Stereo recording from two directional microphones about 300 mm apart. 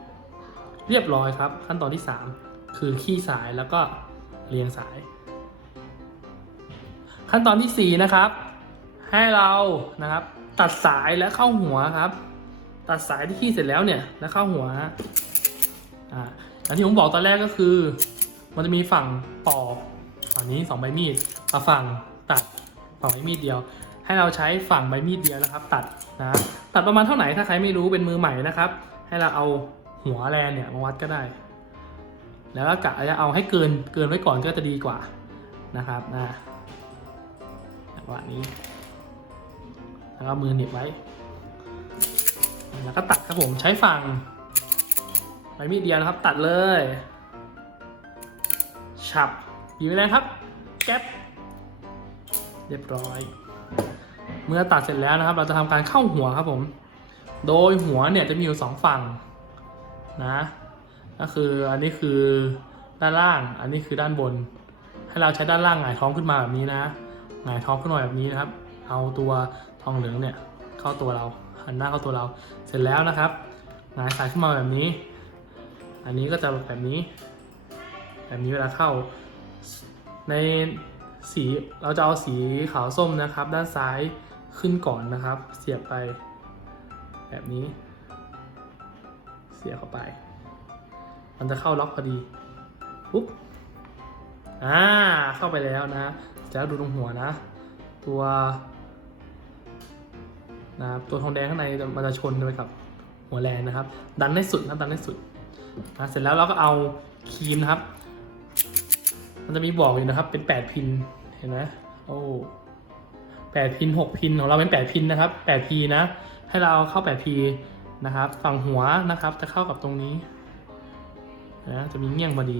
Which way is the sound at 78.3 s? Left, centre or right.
Centre.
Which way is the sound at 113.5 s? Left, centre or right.
Centre.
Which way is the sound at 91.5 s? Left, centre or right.
Centre.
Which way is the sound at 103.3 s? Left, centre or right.
Centre.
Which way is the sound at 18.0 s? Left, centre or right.
Centre.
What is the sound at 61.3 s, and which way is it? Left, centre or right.
Speech, centre.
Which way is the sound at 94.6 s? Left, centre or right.
Centre.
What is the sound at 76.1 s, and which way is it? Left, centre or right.
Speech, centre.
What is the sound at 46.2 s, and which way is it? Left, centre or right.
Speech, centre.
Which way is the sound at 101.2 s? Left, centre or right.
Centre.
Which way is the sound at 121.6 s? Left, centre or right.
Centre.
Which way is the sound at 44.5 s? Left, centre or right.
Centre.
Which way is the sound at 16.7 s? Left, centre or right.
Centre.